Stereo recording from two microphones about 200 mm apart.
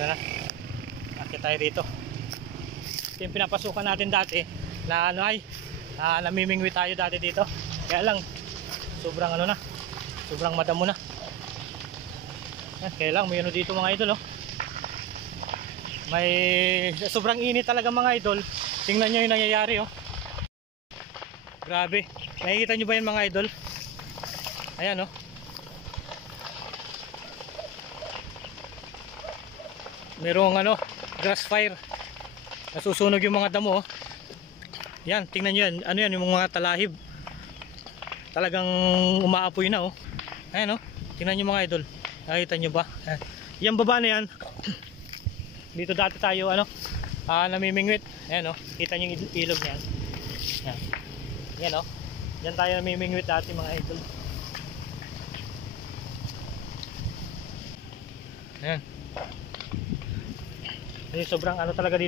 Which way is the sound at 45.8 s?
65° left (ahead or behind).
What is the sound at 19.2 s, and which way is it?
Speech, 75° right (ahead or behind).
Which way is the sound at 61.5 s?
45° left (ahead or behind).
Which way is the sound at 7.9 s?
55° right (ahead or behind).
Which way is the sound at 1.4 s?
70° right (ahead or behind).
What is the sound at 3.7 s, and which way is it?
Speech, 65° right (ahead or behind).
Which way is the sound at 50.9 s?
50° left (ahead or behind).